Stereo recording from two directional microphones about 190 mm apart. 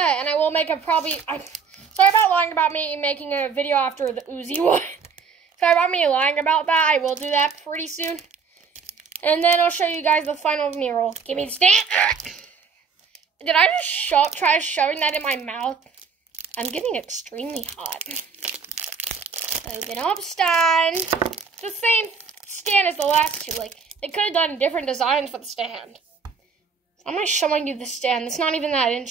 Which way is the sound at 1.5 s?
10° left (ahead or behind).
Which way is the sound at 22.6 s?
10° left (ahead or behind).